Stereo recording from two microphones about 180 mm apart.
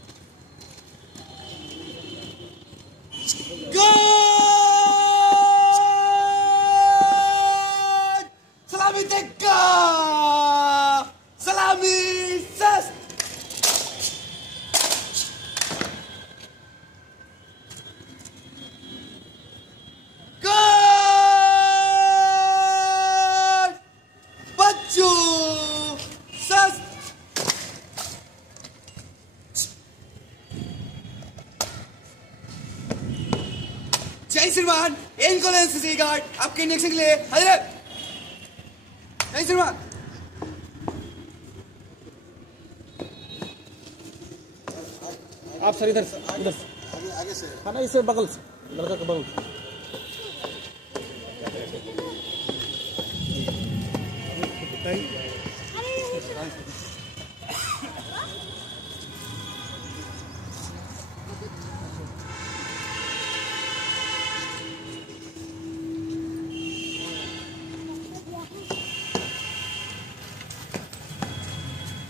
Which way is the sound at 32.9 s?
10° left (ahead or behind).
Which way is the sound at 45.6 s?
55° right (ahead or behind).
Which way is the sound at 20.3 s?
5° left (ahead or behind).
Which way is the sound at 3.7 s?
30° left (ahead or behind).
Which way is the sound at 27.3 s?
5° left (ahead or behind).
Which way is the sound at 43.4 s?
10° left (ahead or behind).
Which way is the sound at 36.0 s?
10° left (ahead or behind).